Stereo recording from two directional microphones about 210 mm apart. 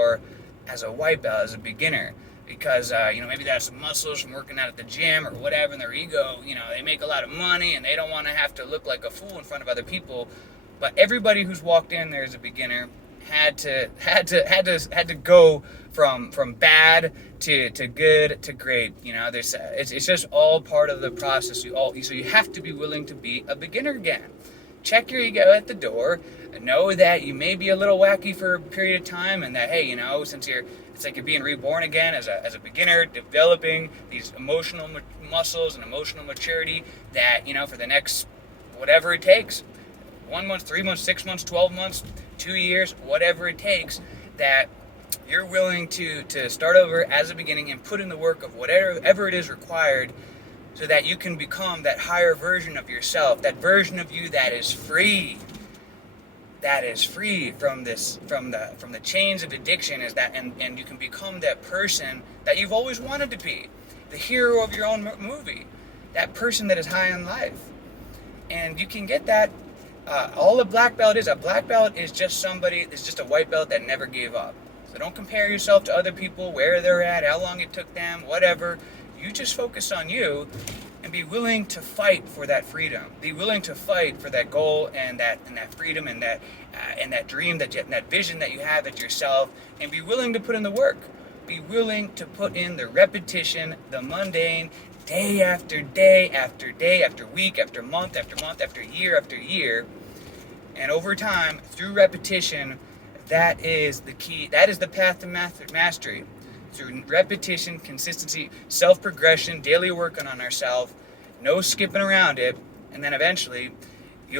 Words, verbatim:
or as a wipeout, as a beginner. Because, uh, you know, maybe they have some muscles from working out at the gym or whatever, and their ego, you know, they make a lot of money and they don't want to have to look like a fool in front of other people. But everybody who's walked in there as a beginner had to had to had to had to go from from bad to, to good to great. You know, there's it's it's just all part of the process. You all so you have to be willing to be a beginner again. Check your ego at the door. Know that you may be a little wacky for a period of time, and that, hey, you know, since you're, it's like you're being reborn again as a as a beginner, developing these emotional mu- muscles and emotional maturity that, you know, for the next whatever it takes, one month, three months, six months, twelve months, two years, whatever it takes, that you're willing to to start over as a beginning and put in the work of whatever ever it is required, so that you can become that higher version of yourself, that version of you that is free. That is free from this, from the from the chains of addiction, is that, and, and you can become that person that you've always wanted to be, the hero of your own movie, that person that is high in life. And you can get that. Uh, all a black belt is, a black belt is just somebody, is just a white belt that never gave up. So don't compare yourself to other people, where they're at, how long it took them, whatever. You just focus on you and be willing to fight for that freedom. Be willing to fight for that goal and that and that freedom and that uh, and that dream, that and that vision that you have at yourself, and be willing to put in the work. Be willing to put in the repetition, the mundane, day after day after day after week after month after month after year after year. And over time, through repetition, that is the key. That is the path to mastery. Through repetition, consistency, self-progression, daily working on ourselves, no skipping around it, and then eventually you'll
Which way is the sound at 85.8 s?
15° right (ahead or behind).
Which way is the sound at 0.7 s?
15° right (ahead or behind).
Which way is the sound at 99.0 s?
15° right (ahead or behind).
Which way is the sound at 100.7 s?
15° right (ahead or behind).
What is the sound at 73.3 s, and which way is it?
A man's voice, 15° right (ahead or behind).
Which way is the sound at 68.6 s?
15° right (ahead or behind).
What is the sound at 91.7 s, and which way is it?
Speech, 15° right (ahead or behind).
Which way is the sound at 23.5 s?
15° right (ahead or behind).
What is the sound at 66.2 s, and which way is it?
Speech, 15° right (ahead or behind).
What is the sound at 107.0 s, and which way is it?
Speech, 10° right (ahead or behind).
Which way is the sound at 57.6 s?
15° right (ahead or behind).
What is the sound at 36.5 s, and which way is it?
Speech, 15° right (ahead or behind).